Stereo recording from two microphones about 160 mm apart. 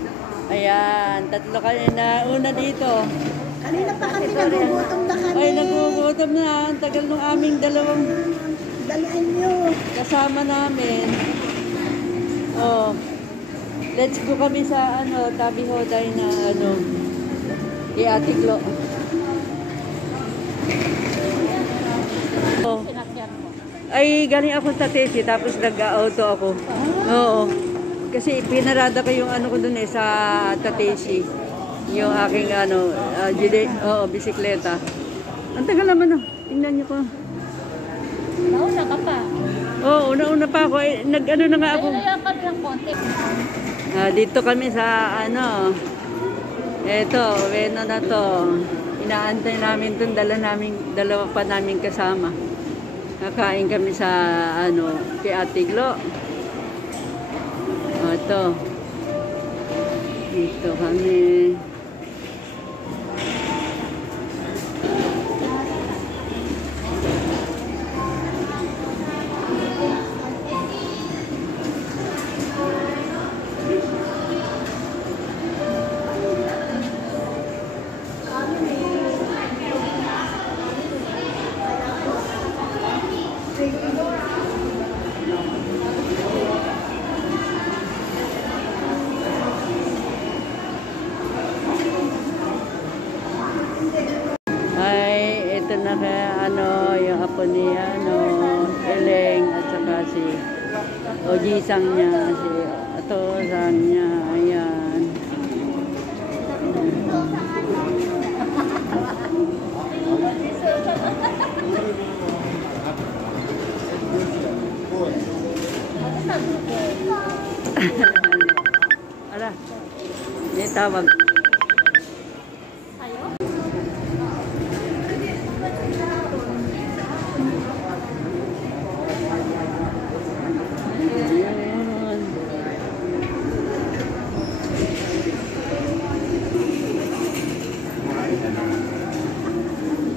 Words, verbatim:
Ayan, tatlo kayo na una dito. Kanina pa kami nagugutom na kami. Ay, nagugutom na. Ang tagal ng aming dalawang dalaan nyo. Kasama namin. Oh. Let's go kami sa ano, Tabi Hoday na ano, i-Atiklo. Oh. Ay, galing ako sa Tesi, tapos nag-auto ako. Oo. Kasi pinarada ko yung ano ko dun eh, sa Tatesi. Yung aking ano, uh, jide, oo, bisikleta. Ang tagal naman oh. Tingnan niyo ko. Nauna ka pa. Oo, una-una pa ako. Eh, nag-ano na nga ako. Ayun kami ng konti. Ah, dito kami sa ano. Eto, bueno na to. Inaantay namin itong dala namin, dalawa pa namin kasama. Nakain kami sa ano, kay Atiklo. O, ito. Dito kami. Na kaya ano, yung apo ni ano, Eleng at saka si Ojisang niya, si Atosang niya, ayan. Ala, may tawag.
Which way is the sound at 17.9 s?
25° left (ahead or behind).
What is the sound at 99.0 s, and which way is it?
Speech, 15° left (ahead or behind).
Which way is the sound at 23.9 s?
5° left (ahead or behind).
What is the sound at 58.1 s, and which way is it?
Speech, 10° left (ahead or behind).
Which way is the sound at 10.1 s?
35° left (ahead or behind).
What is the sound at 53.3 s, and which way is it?
A woman's voice, 5° left (ahead or behind).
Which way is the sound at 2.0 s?
35° left (ahead or behind).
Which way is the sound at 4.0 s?
5° right (ahead or behind).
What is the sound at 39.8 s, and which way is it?
Speech, 5° left (ahead or behind).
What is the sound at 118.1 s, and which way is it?
Music, 50° right (ahead or behind).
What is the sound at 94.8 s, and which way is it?
Music, 15° left (ahead or behind).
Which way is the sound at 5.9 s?
35° left (ahead or behind).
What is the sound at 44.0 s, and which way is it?
Speech, 5° right (ahead or behind).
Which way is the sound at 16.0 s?
35° left (ahead or behind).